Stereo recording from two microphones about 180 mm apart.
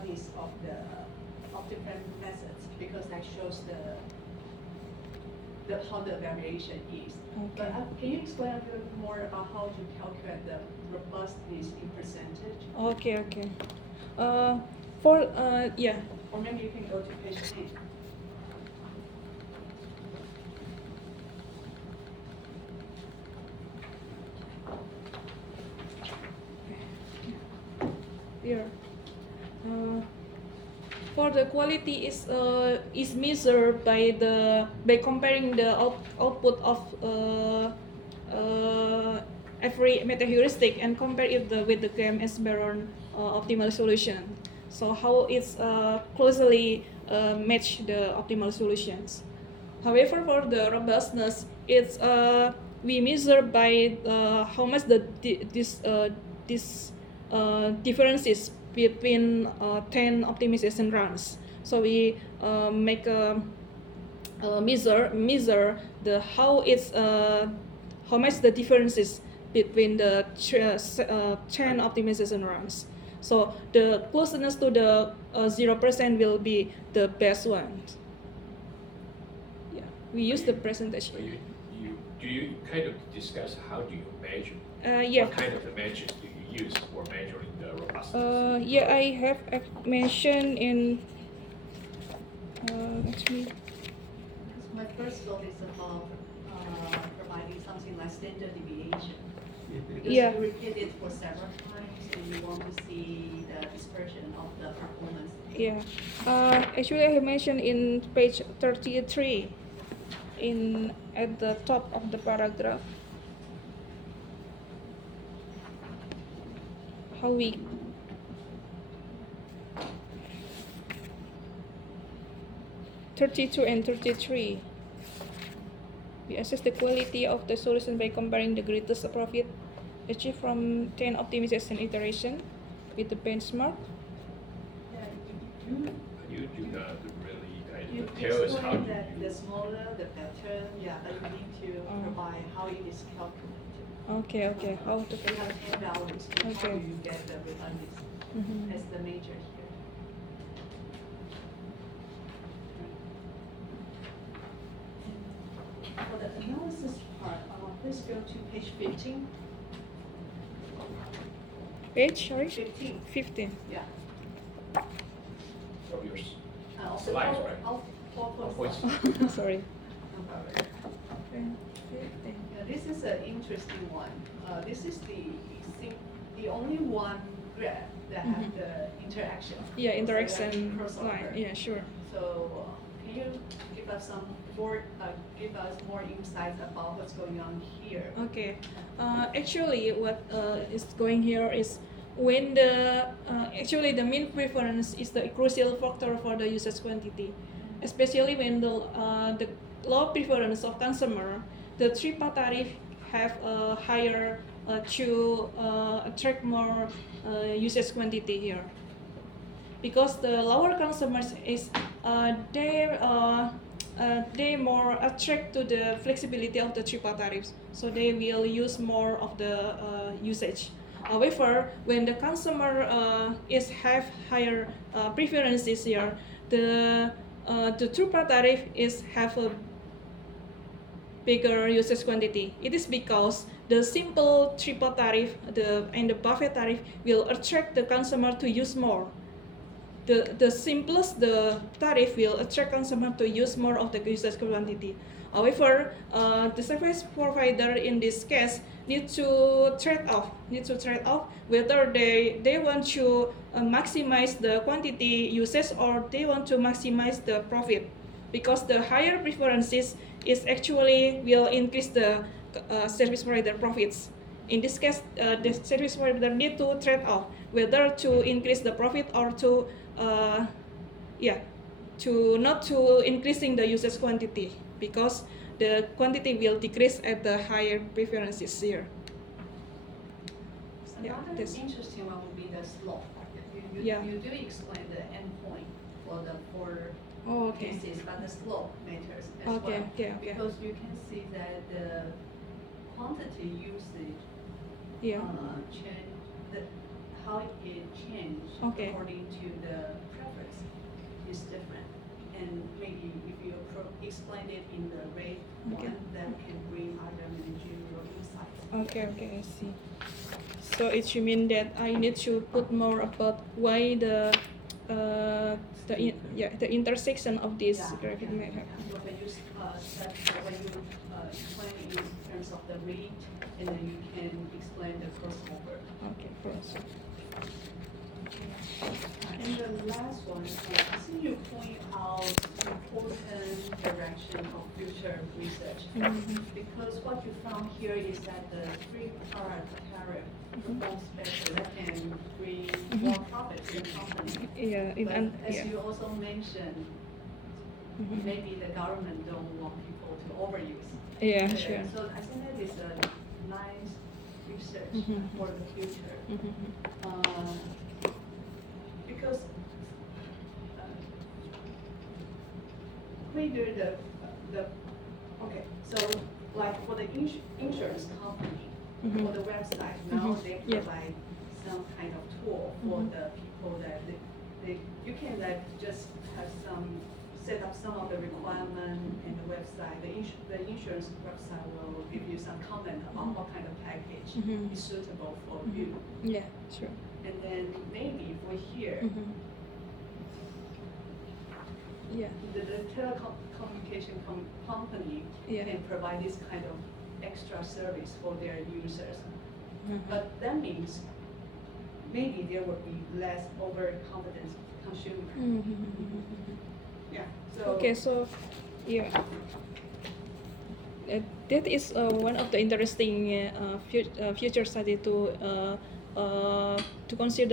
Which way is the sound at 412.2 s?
50° left (ahead or behind).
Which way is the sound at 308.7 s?
50° left (ahead or behind).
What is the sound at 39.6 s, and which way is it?
A woman's voice, 45° left (ahead or behind).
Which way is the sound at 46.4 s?
45° left (ahead or behind).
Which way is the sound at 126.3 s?
45° left (ahead or behind).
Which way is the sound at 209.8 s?
45° left (ahead or behind).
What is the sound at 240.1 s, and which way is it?
A woman's voice, 60° left (ahead or behind).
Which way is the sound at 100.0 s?
45° left (ahead or behind).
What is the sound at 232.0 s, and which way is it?
A woman's voice, 60° left (ahead or behind).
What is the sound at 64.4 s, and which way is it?
Speech, 45° left (ahead or behind).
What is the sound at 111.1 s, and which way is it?
Speech, 45° left (ahead or behind).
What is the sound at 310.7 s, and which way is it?
Speech, 45° left (ahead or behind).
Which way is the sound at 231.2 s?
55° left (ahead or behind).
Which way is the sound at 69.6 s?
50° left (ahead or behind).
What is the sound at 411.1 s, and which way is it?
A woman's voice, 45° left (ahead or behind).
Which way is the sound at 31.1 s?
55° left (ahead or behind).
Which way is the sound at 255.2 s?
55° left (ahead or behind).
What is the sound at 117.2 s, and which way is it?
Speech, 45° left (ahead or behind).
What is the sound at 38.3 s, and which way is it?
Mantra, 50° left (ahead or behind).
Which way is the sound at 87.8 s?
45° left (ahead or behind).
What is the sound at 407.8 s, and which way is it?
A woman's voice, 50° left (ahead or behind).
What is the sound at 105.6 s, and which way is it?
Speech, 50° left (ahead or behind).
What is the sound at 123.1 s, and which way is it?
Speech, 45° left (ahead or behind).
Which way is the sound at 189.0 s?
55° left (ahead or behind).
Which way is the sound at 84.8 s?
60° left (ahead or behind).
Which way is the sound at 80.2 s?
50° left (ahead or behind).